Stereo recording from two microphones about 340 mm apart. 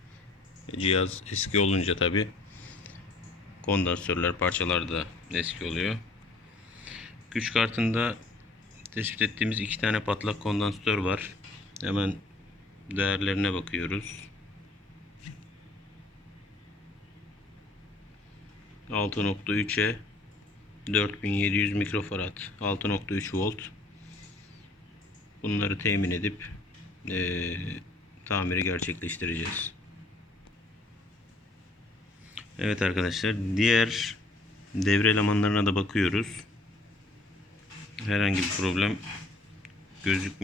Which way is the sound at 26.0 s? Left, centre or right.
Centre.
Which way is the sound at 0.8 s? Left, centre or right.
Centre.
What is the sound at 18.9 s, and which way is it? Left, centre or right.
Speech, centre.